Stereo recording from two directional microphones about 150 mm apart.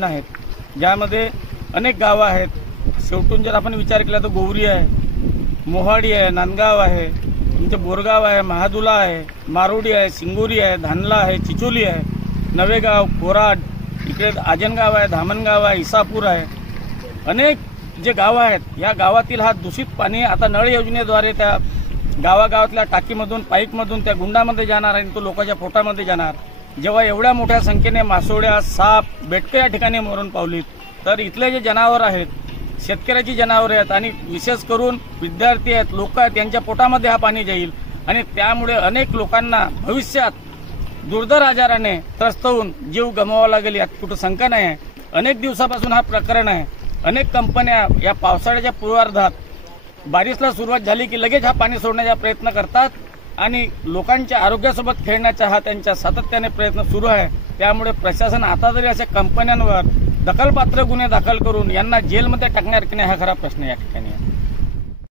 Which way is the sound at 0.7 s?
35° left (ahead or behind).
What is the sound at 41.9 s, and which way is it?
Speech, 15° left (ahead or behind).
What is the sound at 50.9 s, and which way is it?
Speech, 30° left (ahead or behind).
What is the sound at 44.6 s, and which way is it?
Speech, 35° left (ahead or behind).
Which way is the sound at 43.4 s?
15° left (ahead or behind).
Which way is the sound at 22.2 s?
35° left (ahead or behind).